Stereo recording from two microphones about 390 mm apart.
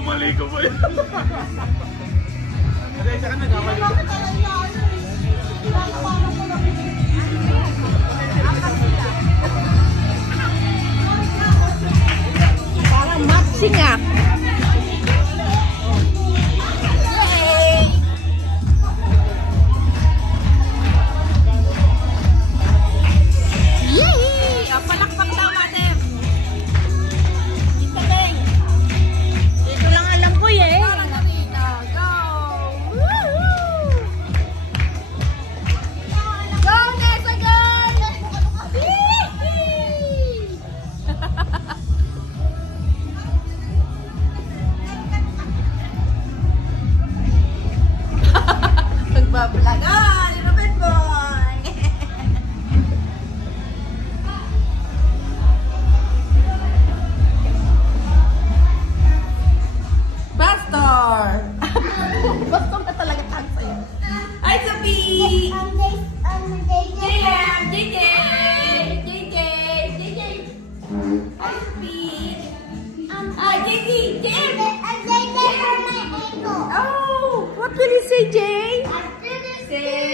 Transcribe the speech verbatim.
Mali ko ba yun? Hindi, isa ka na gamali. Bakit alam na ano eh? Pinakapanan ko lang. Parang matching ah. Bablagan, you're a bad boy. Pastor. Pastor ka talaga ang sa'yo. Hi, Sophie. J J. J J. J J. Hi, Sophie. Hi, J J. J J. Oh, what will you say, Jay? Say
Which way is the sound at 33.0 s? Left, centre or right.
Centre.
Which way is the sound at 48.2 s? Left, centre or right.
Centre.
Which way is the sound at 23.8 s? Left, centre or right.
Centre.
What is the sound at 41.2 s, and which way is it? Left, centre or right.
Music, centre.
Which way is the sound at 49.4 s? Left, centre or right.
Centre.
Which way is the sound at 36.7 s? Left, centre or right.
Centre.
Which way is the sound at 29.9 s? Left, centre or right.
Right.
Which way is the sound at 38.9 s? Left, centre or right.
Centre.